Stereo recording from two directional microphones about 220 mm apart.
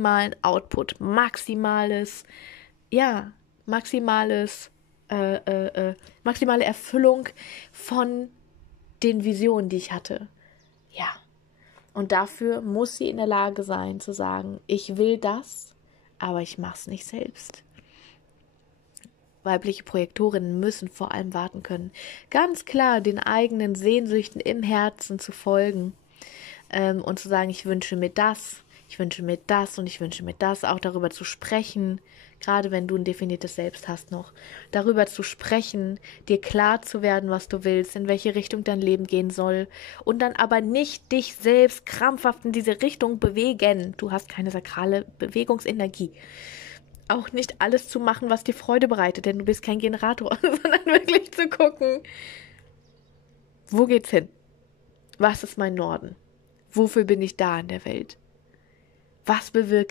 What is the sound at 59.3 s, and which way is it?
A woman's voice, 45° left (ahead or behind).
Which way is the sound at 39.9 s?
45° left (ahead or behind).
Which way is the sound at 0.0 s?
45° left (ahead or behind).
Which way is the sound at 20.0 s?
40° left (ahead or behind).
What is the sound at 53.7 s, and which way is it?
A woman's voice, 40° left (ahead or behind).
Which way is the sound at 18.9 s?
40° left (ahead or behind).